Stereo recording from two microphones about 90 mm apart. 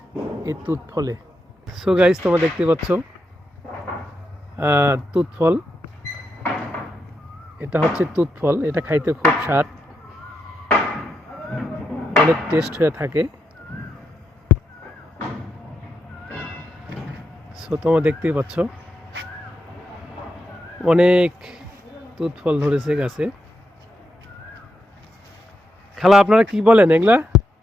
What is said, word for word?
এই তুত ফলে। সো গাইস তোমরা দেখতে পাচ্ছ তুত ফল, এটা হচ্ছে তুত ফল। এটা খাইতে খুব স্বাদ, অনেক টেস্ট হয়ে থাকে। সো তোমরা দেখতেই পাচ্ছ অনেক তুত ফল ধরেছে গাছে। খালা আপনারা কি বলেন এগুলা?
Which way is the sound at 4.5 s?
25° right (ahead or behind).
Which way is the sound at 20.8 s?
10° right (ahead or behind).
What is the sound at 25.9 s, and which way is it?
Speech, 5° right (ahead or behind).